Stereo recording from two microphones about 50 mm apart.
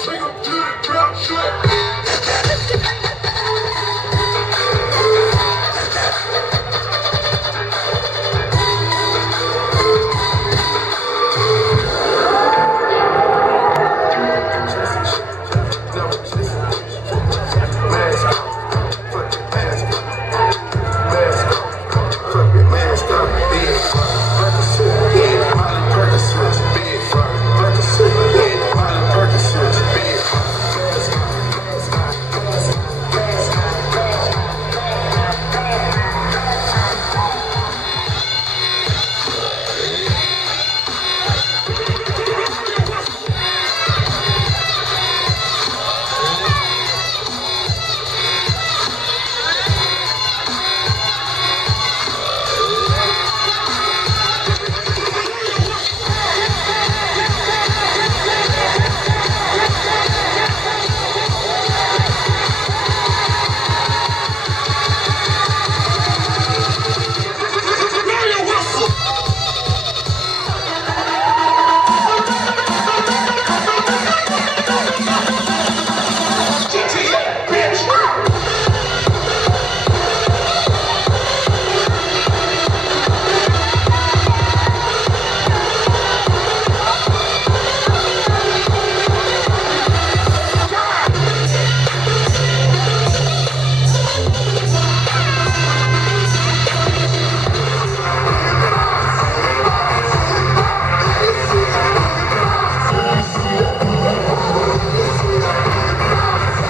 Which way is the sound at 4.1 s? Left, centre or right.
Left.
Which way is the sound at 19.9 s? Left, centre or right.
Left.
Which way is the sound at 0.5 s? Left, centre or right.
Centre.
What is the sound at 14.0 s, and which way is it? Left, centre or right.
Music, left.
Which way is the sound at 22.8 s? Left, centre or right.
Left.